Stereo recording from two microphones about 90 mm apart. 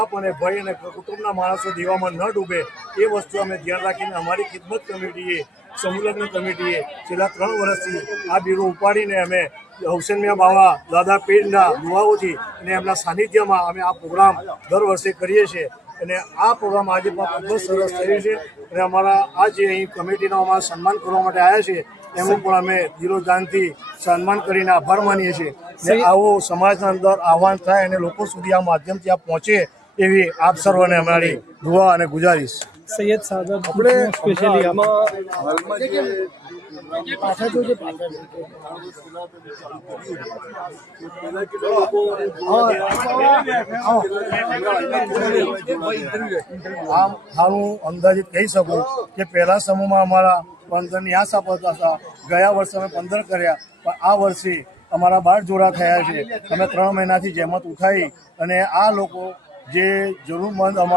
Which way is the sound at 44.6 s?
25° right (ahead or behind).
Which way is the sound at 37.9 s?
20° left (ahead or behind).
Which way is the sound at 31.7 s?
25° right (ahead or behind).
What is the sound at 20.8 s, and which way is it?
A man's voice, 30° right (ahead or behind).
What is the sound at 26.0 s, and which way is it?
A man's voice, 10° right (ahead or behind).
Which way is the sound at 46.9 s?
50° right (ahead or behind).